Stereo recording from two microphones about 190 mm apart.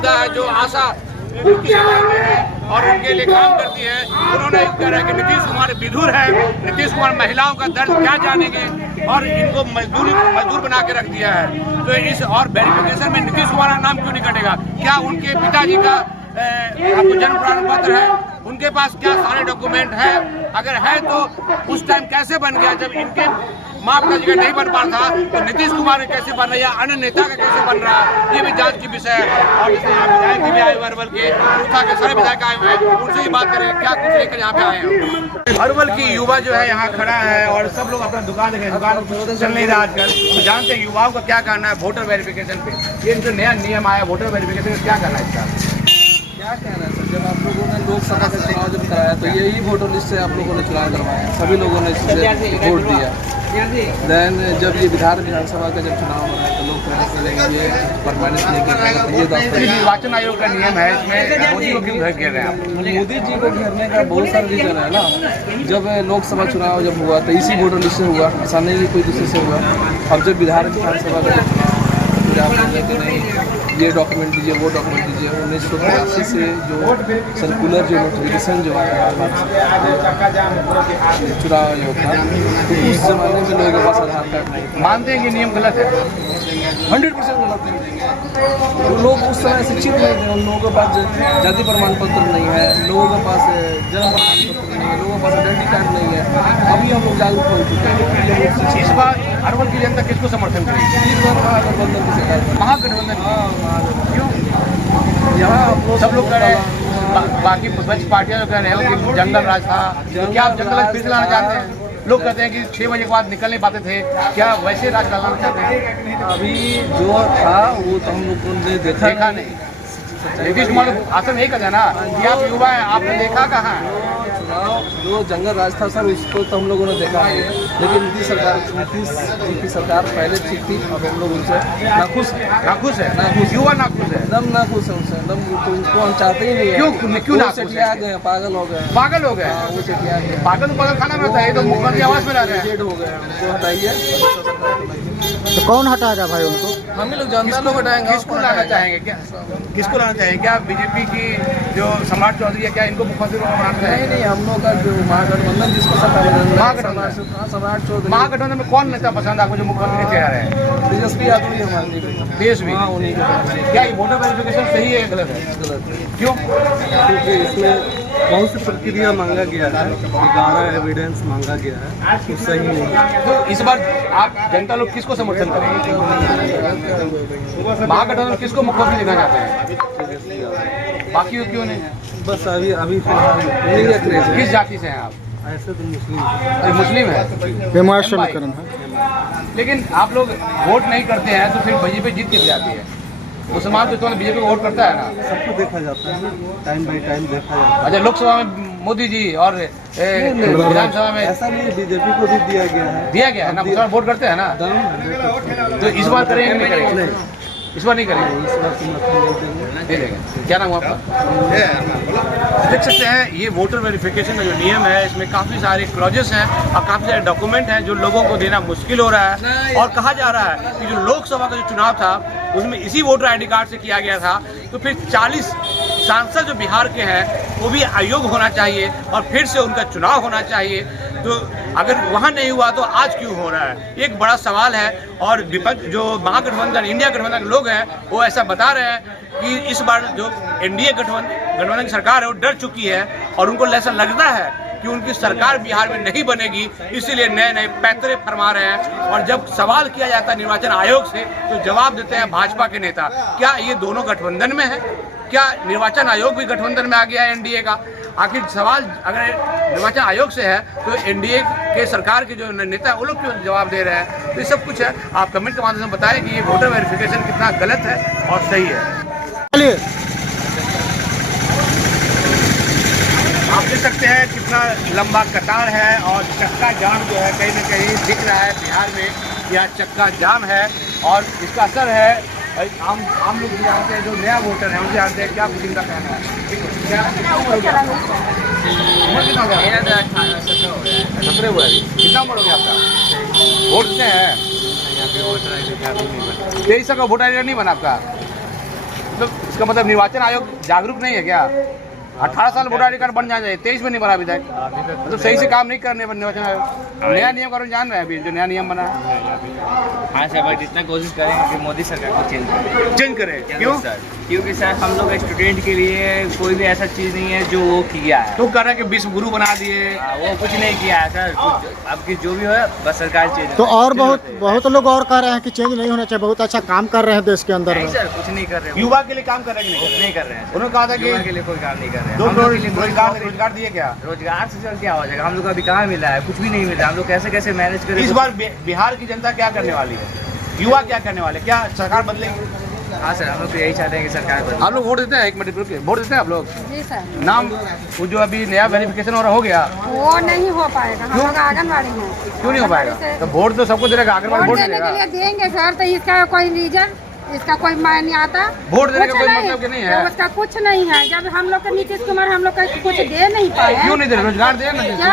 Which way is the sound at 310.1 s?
30° left (ahead or behind).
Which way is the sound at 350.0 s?
10° right (ahead or behind).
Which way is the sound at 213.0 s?
5° left (ahead or behind).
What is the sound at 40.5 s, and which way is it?
A man's voice, 10° left (ahead or behind).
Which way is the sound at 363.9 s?
5° left (ahead or behind).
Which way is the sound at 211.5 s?
60° left (ahead or behind).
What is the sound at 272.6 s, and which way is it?
Vehicle, 65° left (ahead or behind).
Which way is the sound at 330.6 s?
15° right (ahead or behind).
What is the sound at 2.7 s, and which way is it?
A man's voice, 5° right (ahead or behind).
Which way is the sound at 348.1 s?
5° left (ahead or behind).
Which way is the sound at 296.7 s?
15° left (ahead or behind).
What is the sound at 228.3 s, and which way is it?
A man's voice, 5° right (ahead or behind).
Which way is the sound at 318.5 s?
10° right (ahead or behind).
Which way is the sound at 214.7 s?
10° right (ahead or behind).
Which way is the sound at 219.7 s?
10° right (ahead or behind).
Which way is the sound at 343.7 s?
10° left (ahead or behind).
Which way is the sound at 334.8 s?
5° left (ahead or behind).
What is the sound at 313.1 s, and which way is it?
Speech, 5° right (ahead or behind).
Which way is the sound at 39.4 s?
Centre (ahead or behind).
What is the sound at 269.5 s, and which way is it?
Vehicle, centre (ahead or behind).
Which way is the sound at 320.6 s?
5° left (ahead or behind).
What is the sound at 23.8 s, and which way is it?
A man's voice, 10° right (ahead or behind).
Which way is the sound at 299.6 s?
15° left (ahead or behind).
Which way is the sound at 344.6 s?
20° right (ahead or behind).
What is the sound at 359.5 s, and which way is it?
Speech, 10° left (ahead or behind).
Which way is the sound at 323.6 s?
Centre (ahead or behind).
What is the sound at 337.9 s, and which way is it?
A man's voice, 10° right (ahead or behind).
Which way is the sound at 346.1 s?
10° left (ahead or behind).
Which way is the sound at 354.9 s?
15° right (ahead or behind).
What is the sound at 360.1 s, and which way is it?
A woman's voice, 10° right (ahead or behind).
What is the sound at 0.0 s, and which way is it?
A man's voice, centre (ahead or behind).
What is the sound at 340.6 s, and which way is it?
A man's voice, 10° right (ahead or behind).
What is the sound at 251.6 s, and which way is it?
A man's voice, 5° right (ahead or behind).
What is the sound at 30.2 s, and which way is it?
A man's voice, 5° right (ahead or behind).